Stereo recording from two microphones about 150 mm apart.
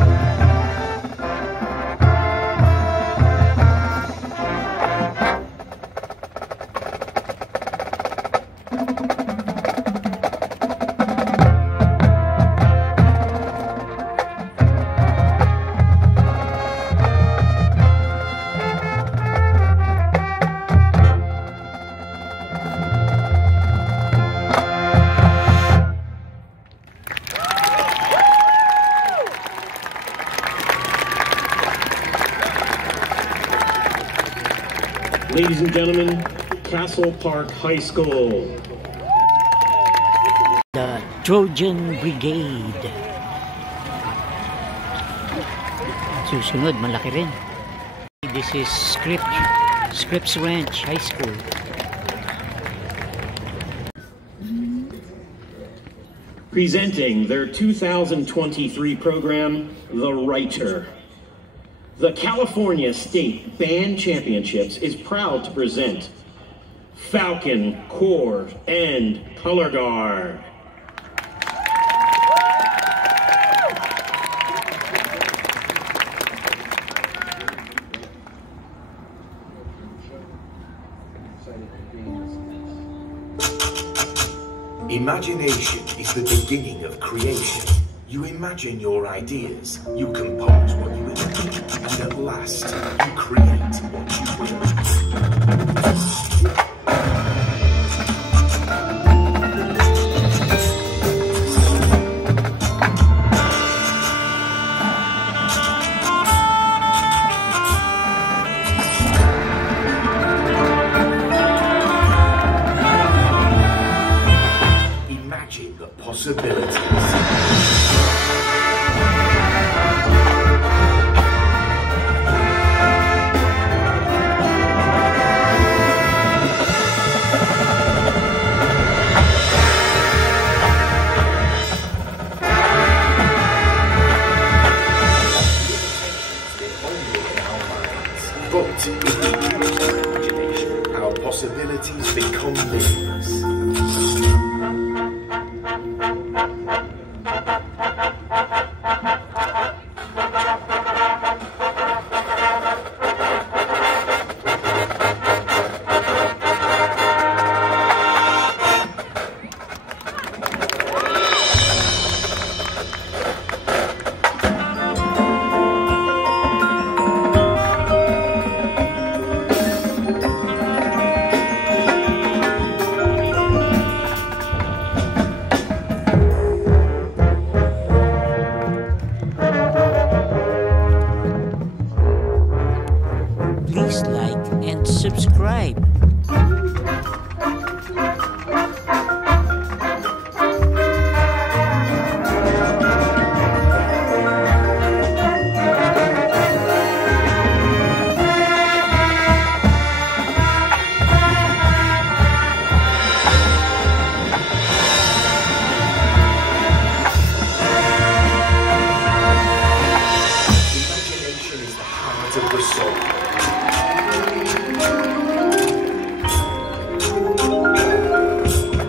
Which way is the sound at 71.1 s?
90° left.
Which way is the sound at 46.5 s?
5° right (ahead or behind).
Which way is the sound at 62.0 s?
25° left (ahead or behind).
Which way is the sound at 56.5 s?
20° left (ahead or behind).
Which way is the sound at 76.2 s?
85° left.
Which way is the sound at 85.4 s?
20° right (ahead or behind).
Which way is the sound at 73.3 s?
80° left.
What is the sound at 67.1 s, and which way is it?
A man's voice, 25° left (ahead or behind).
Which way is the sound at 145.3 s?
15° right (ahead or behind).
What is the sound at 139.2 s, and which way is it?
Music, 30° left (ahead or behind).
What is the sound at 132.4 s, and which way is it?
Music, 10° left (ahead or behind).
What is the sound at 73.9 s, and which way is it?
Applause, 80° left.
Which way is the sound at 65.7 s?
25° left (ahead or behind).